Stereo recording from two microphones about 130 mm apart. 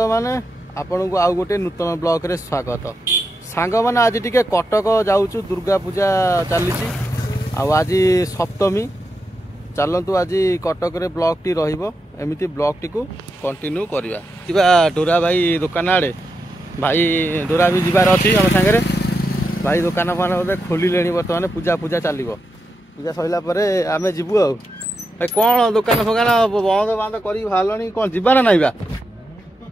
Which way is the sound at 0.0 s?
25° left (ahead or behind).